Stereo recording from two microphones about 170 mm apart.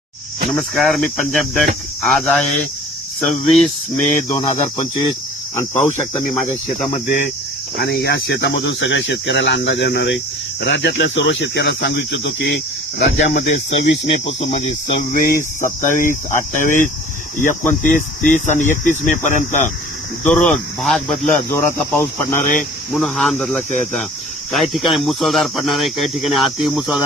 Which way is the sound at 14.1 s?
40° left (ahead or behind).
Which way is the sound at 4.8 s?
40° left (ahead or behind).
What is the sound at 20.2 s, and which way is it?
Speech, 5° left (ahead or behind).